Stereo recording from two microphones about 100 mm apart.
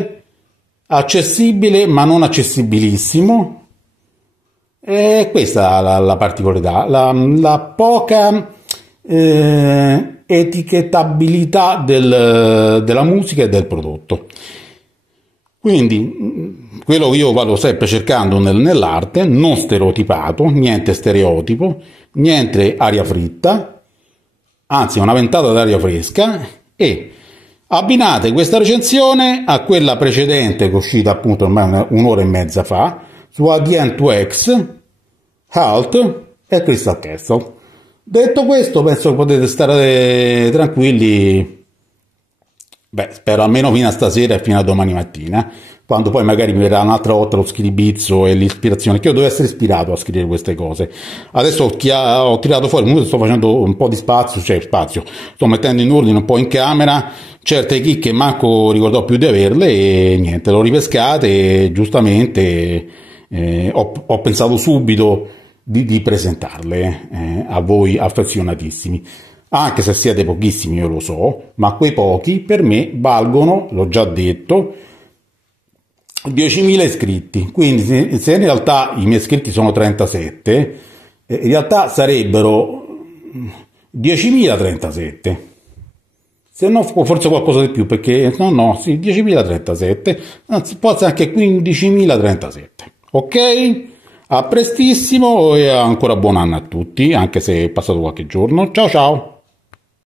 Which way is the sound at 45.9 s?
35° right (ahead or behind).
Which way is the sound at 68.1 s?
20° right (ahead or behind).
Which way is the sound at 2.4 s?
30° right (ahead or behind).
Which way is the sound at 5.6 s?
Centre (ahead or behind).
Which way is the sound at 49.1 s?
35° right (ahead or behind).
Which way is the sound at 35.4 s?
30° right (ahead or behind).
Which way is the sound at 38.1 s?
50° right (ahead or behind).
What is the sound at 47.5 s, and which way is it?
Speech, 15° right (ahead or behind).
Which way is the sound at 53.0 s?
20° right (ahead or behind).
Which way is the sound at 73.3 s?
30° right (ahead or behind).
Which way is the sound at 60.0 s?
5° right (ahead or behind).